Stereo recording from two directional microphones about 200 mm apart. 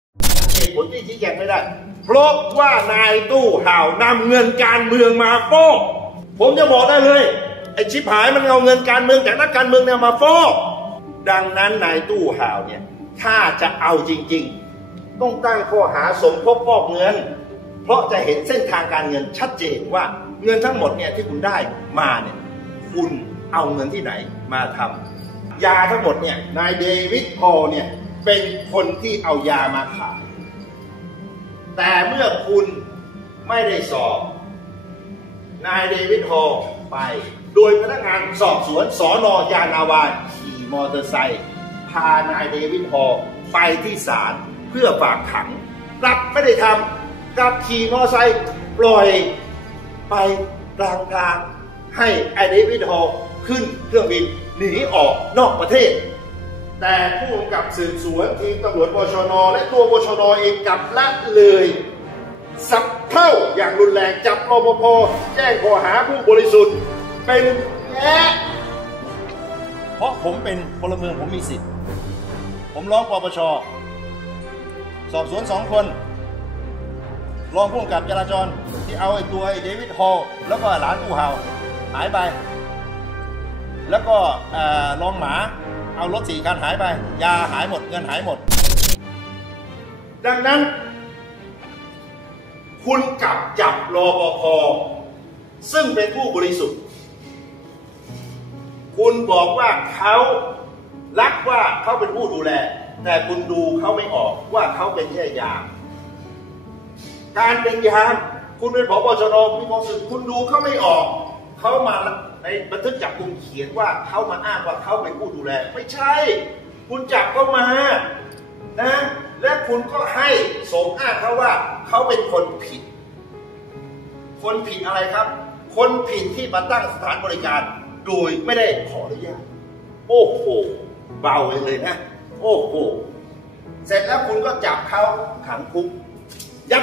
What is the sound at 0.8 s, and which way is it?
A man's voice, centre (ahead or behind).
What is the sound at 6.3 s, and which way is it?
A man's voice, 20° left (ahead or behind).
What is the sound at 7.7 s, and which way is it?
A man's voice, centre (ahead or behind).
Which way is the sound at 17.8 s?
5° left (ahead or behind).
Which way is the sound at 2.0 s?
5° left (ahead or behind).